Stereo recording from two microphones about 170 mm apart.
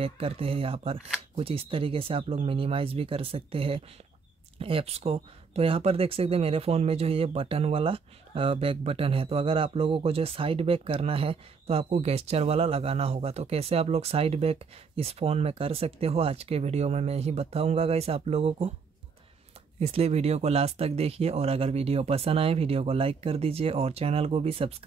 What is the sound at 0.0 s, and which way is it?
Speech, 35° right (ahead or behind).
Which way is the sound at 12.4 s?
35° right (ahead or behind).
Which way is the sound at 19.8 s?
35° right (ahead or behind).